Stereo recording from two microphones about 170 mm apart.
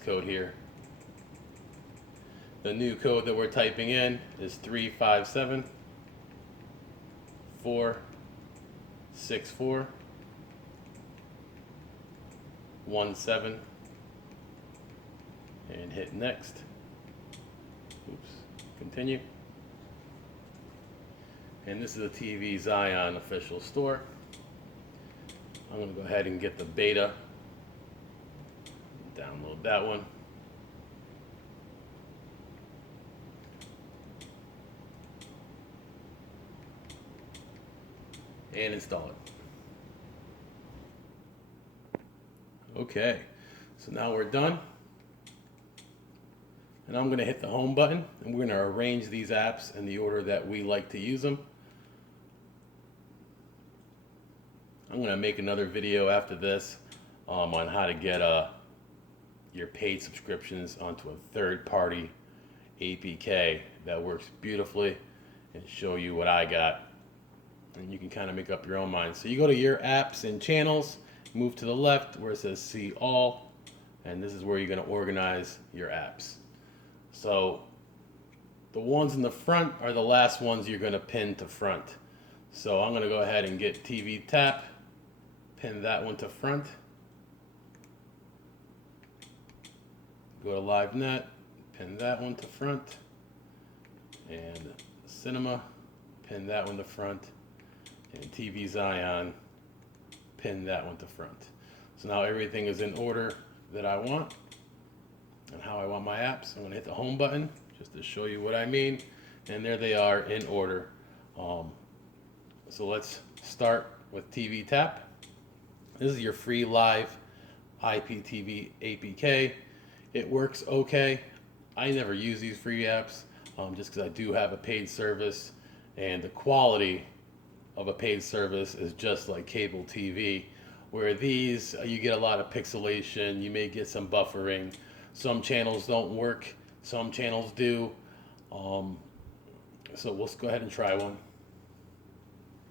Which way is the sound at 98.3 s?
45° left (ahead or behind).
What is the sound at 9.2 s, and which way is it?
Speech, 55° left (ahead or behind).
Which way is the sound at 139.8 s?
45° left (ahead or behind).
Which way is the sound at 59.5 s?
55° left (ahead or behind).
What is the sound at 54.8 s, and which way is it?
Speech, 50° left (ahead or behind).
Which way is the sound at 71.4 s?
45° left (ahead or behind).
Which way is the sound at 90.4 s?
50° left (ahead or behind).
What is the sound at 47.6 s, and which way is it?
Speech, 55° left (ahead or behind).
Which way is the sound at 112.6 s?
45° left (ahead or behind).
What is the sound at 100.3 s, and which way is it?
Speech, 50° left (ahead or behind).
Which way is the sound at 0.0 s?
55° left (ahead or behind).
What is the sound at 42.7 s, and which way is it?
Speech, 50° left (ahead or behind).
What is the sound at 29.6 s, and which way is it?
Speech, 55° left (ahead or behind).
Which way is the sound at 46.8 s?
55° left (ahead or behind).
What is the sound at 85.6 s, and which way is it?
Speech, 50° left (ahead or behind).